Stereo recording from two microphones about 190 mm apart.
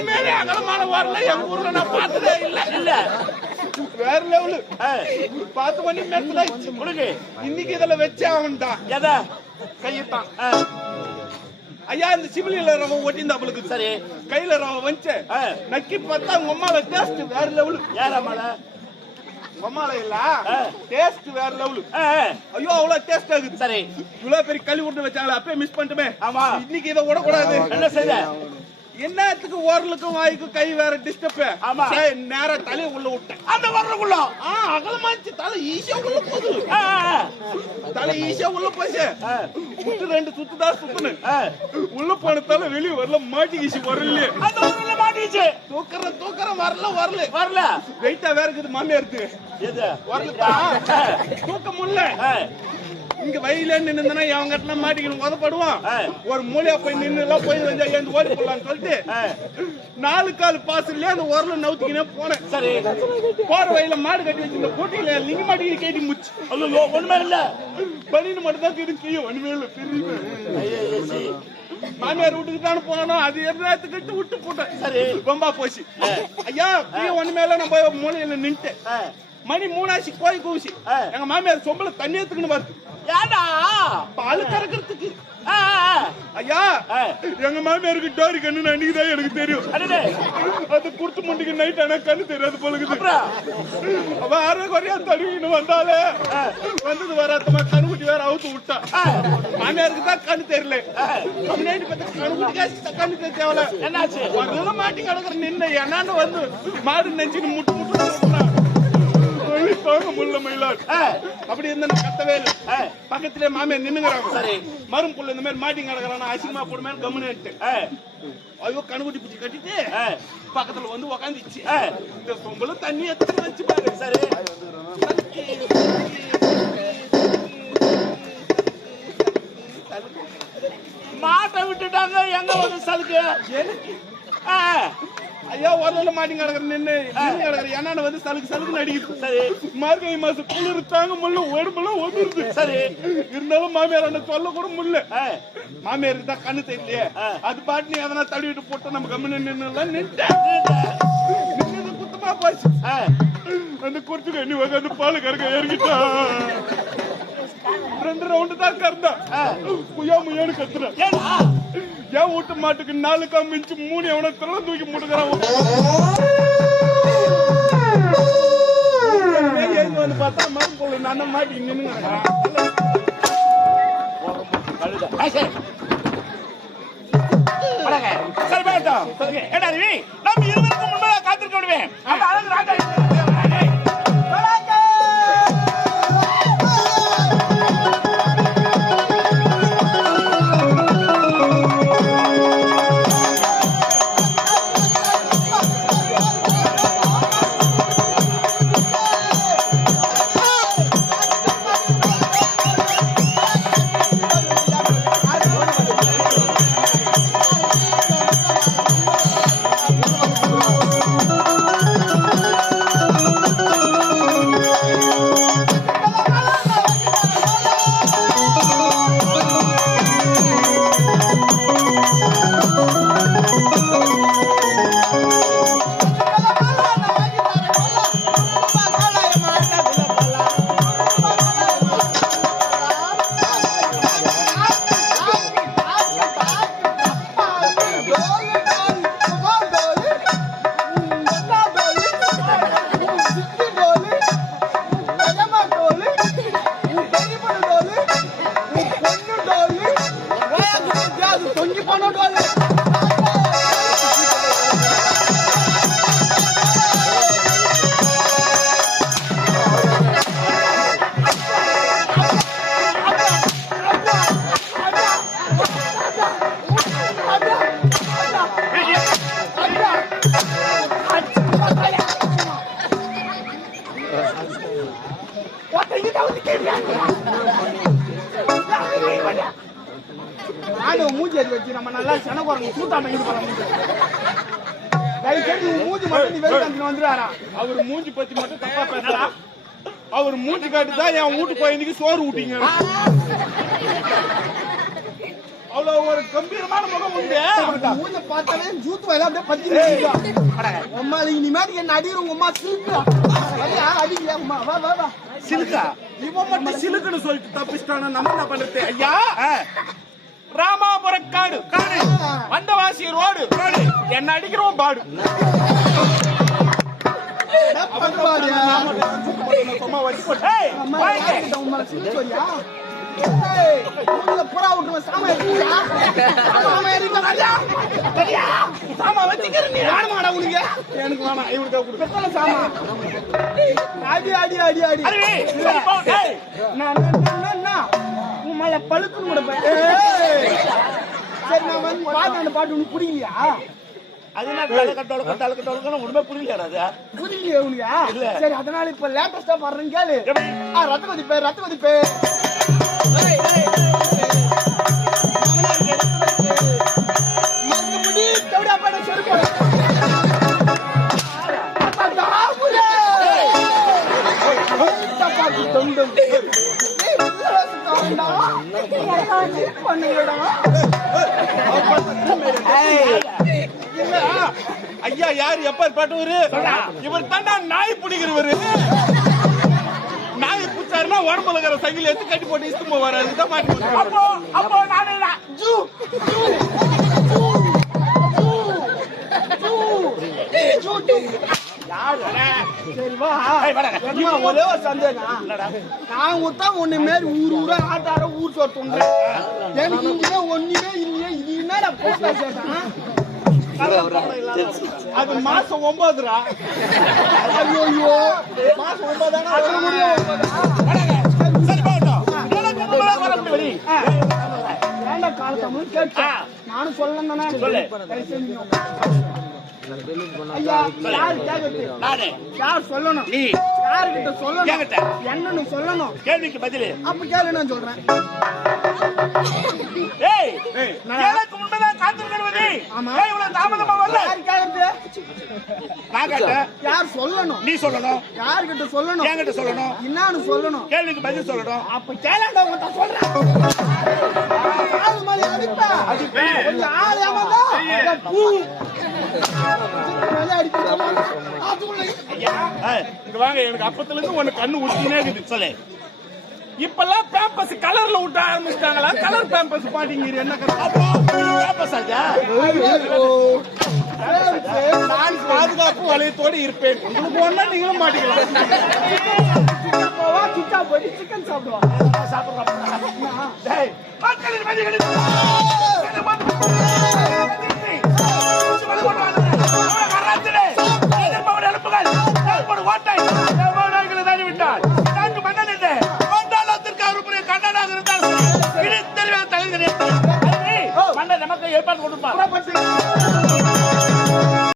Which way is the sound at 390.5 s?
60° right (ahead or behind).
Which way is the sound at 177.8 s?
Centre (ahead or behind).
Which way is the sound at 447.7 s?
5° left (ahead or behind).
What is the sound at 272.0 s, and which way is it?
Music, centre (ahead or behind).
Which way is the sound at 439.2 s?
Centre (ahead or behind).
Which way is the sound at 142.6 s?
Centre (ahead or behind).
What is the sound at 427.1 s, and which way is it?
Speech, 15° left (ahead or behind).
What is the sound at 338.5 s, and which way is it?
A man's voice, 10° left (ahead or behind).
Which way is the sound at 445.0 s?
20° left (ahead or behind).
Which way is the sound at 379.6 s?
Centre (ahead or behind).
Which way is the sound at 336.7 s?
10° left (ahead or behind).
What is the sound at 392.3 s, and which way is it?
A man's voice, 20° right (ahead or behind).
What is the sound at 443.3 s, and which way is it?
Music, centre (ahead or behind).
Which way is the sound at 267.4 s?
Centre (ahead or behind).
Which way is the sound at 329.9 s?
Centre (ahead or behind).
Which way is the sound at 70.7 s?
Centre (ahead or behind).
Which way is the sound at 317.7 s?
20° left (ahead or behind).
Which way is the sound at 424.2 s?
10° left (ahead or behind).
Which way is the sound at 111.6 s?
Centre (ahead or behind).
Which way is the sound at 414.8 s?
5° left (ahead or behind).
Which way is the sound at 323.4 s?
20° left (ahead or behind).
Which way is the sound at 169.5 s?
10° right (ahead or behind).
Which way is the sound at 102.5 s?
Centre (ahead or behind).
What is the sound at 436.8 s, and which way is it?
Speech, 15° left (ahead or behind).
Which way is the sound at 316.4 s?
55° right (ahead or behind).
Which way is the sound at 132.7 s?
Centre (ahead or behind).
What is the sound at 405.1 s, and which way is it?
Speech, 20° right (ahead or behind).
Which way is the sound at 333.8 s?
10° left (ahead or behind).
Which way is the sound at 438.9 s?
10° left (ahead or behind).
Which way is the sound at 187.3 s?
Centre (ahead or behind).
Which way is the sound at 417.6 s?
5° right (ahead or behind).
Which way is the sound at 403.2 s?
Centre (ahead or behind).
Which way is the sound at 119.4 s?
5° right (ahead or behind).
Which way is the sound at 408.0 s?
25° right (ahead or behind).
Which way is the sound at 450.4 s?
20° left (ahead or behind).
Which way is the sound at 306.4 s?
15° right (ahead or behind).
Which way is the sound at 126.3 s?
Centre (ahead or behind).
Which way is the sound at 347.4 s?
10° left (ahead or behind).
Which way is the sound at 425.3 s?
15° left (ahead or behind).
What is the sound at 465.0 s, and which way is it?
A man's voice, 15° right (ahead or behind).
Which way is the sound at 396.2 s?
Centre (ahead or behind).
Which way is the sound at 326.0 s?
60° right (ahead or behind).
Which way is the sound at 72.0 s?
5° right (ahead or behind).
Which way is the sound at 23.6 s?
Centre (ahead or behind).